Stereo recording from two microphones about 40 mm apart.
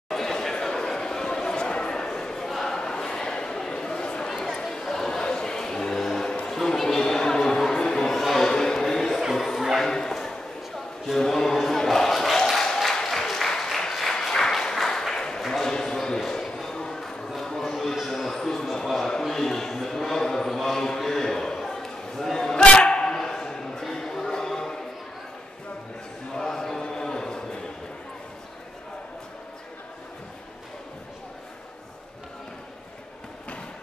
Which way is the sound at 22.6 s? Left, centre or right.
Left.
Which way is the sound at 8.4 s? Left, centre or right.
Centre.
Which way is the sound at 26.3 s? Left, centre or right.
Centre.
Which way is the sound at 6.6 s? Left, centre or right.
Centre.